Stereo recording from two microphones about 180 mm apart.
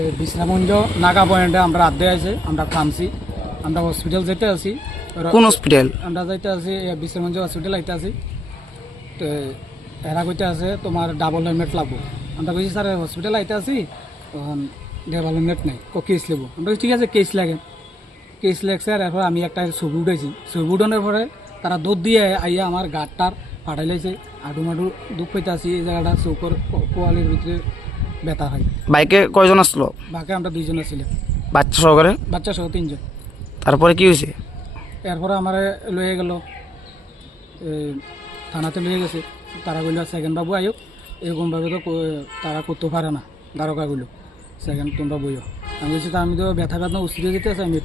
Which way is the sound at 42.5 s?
5° right (ahead or behind).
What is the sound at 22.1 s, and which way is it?
A man's voice, centre (ahead or behind).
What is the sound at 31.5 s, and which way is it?
Speech, centre (ahead or behind).